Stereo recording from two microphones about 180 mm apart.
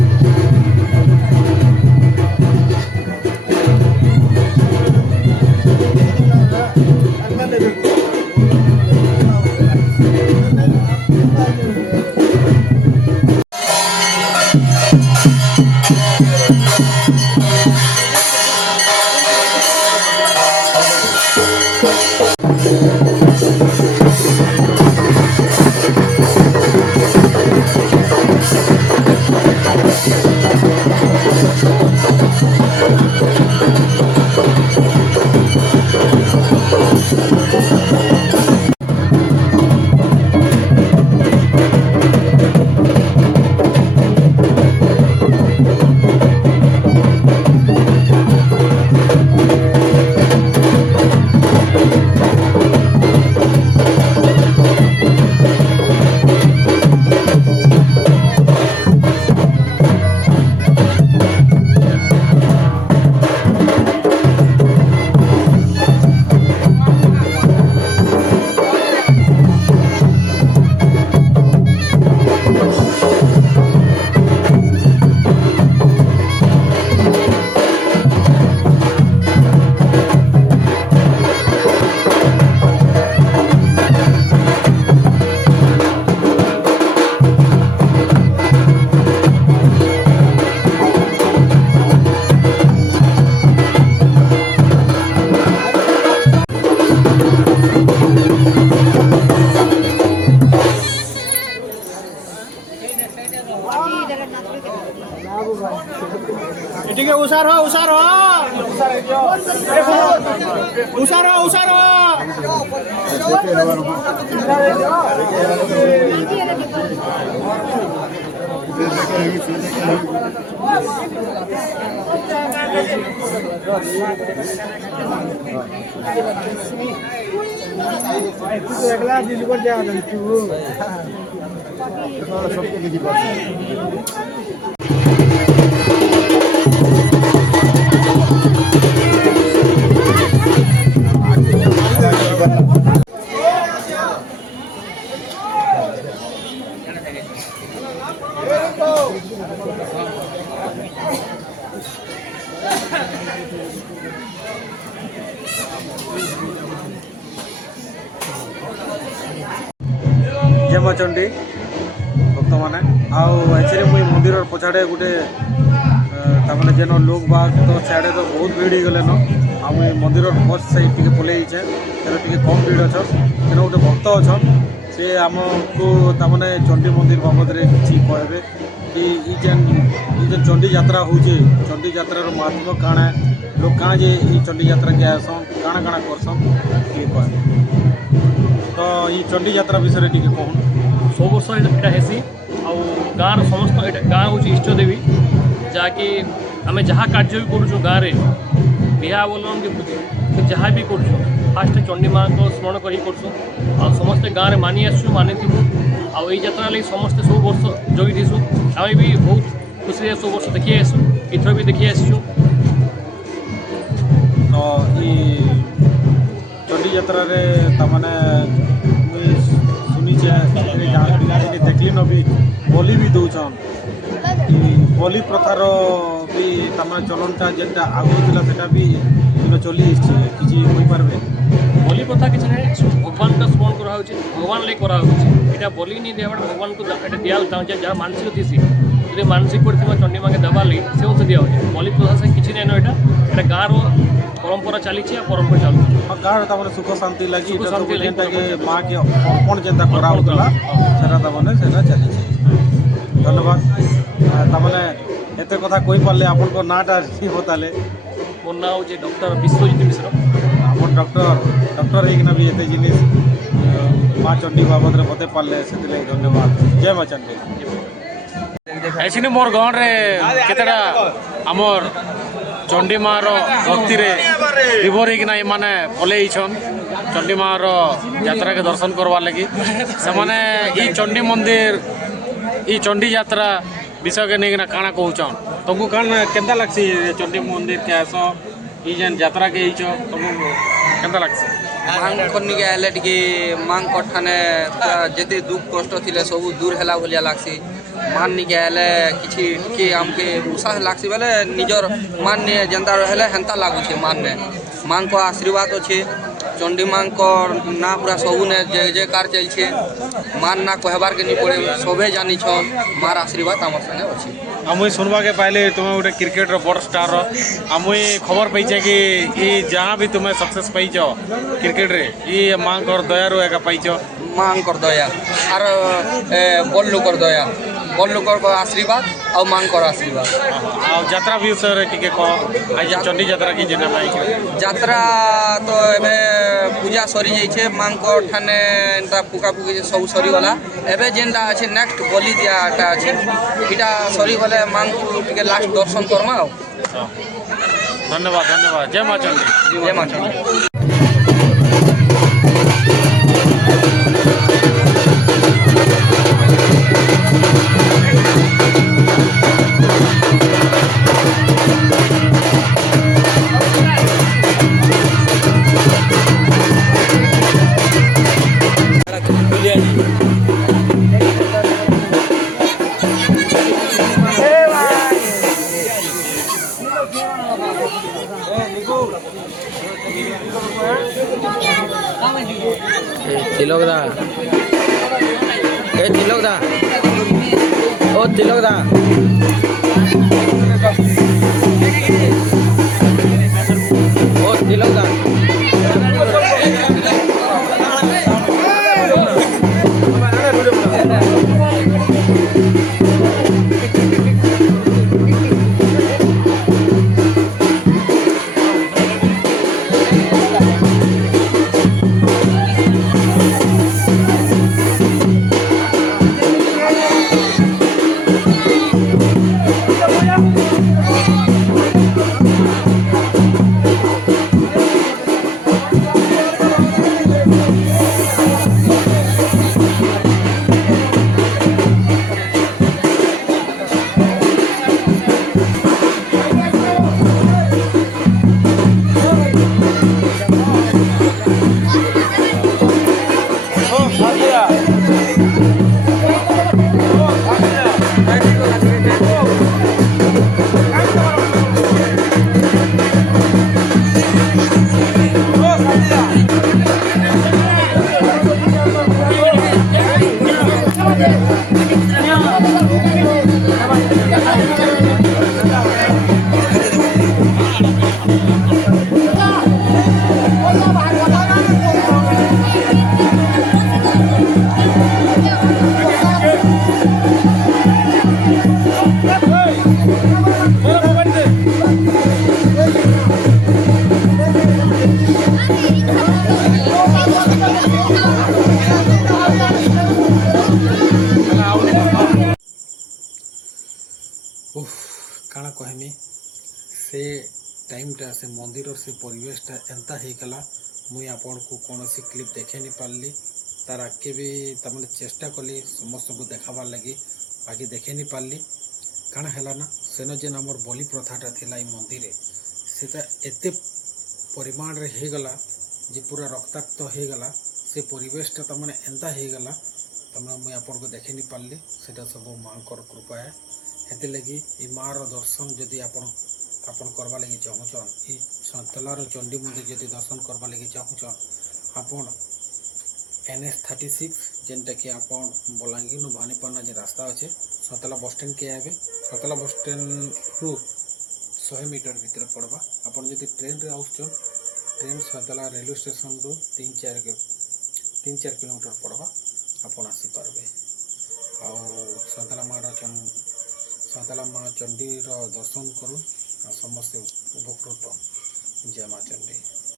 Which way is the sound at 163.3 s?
15° left (ahead or behind).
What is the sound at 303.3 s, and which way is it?
A man's voice, 5° left (ahead or behind).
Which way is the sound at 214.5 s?
25° left (ahead or behind).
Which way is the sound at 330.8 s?
5° right (ahead or behind).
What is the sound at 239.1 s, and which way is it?
A man's voice, 5° right (ahead or behind).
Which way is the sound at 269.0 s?
5° right (ahead or behind).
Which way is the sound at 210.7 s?
5° right (ahead or behind).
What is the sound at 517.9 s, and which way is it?
Speech, 10° right (ahead or behind).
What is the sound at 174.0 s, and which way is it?
Speech, 20° left (ahead or behind).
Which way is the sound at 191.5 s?
10° right (ahead or behind).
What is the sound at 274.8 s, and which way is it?
A man's voice, 5° right (ahead or behind).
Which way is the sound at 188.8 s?
25° left (ahead or behind).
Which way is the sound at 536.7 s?
Centre (ahead or behind).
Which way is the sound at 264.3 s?
25° left (ahead or behind).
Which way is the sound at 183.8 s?
20° left (ahead or behind).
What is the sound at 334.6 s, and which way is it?
Speech, 10° left (ahead or behind).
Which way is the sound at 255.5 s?
20° left (ahead or behind).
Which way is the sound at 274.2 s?
20° left (ahead or behind).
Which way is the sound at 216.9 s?
25° left (ahead or behind).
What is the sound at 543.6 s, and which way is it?
Cricket, 5° right (ahead or behind).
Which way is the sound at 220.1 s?
25° left (ahead or behind).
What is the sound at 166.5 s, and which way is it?
A man's voice, 15° left (ahead or behind).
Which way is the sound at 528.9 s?
5° right (ahead or behind).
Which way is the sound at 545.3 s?
Centre (ahead or behind).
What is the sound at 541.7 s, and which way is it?
Cricket, centre (ahead or behind).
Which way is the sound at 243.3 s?
5° right (ahead or behind).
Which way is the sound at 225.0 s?
20° left (ahead or behind).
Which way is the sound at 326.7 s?
5° left (ahead or behind).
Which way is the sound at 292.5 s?
5° left (ahead or behind).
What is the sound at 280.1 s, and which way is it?
Speech, 5° right (ahead or behind).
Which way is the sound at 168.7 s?
20° left (ahead or behind).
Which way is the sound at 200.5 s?
10° right (ahead or behind).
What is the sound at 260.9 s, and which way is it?
A man's voice, 20° left (ahead or behind).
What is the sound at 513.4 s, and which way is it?
Speech, centre (ahead or behind).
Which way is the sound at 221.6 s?
20° left (ahead or behind).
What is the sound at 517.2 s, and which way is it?
Cricket, 15° right (ahead or behind).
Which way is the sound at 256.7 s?
25° left (ahead or behind).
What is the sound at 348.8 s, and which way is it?
A man's voice, 5° right (ahead or behind).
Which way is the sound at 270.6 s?
5° right (ahead or behind).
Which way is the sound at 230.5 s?
20° left (ahead or behind).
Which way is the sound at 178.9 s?
20° left (ahead or behind).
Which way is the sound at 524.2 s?
Centre (ahead or behind).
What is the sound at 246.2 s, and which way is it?
A man's voice, 20° left (ahead or behind).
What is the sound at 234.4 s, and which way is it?
A man's voice, centre (ahead or behind).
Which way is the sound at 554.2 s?
5° right (ahead or behind).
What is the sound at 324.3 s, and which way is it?
A man's voice, 10° left (ahead or behind).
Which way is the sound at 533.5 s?
5° right (ahead or behind).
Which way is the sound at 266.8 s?
25° left (ahead or behind).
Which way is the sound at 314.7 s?
Centre (ahead or behind).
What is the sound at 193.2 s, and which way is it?
Speech, 10° right (ahead or behind).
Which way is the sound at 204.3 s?
5° right (ahead or behind).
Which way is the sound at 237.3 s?
Centre (ahead or behind).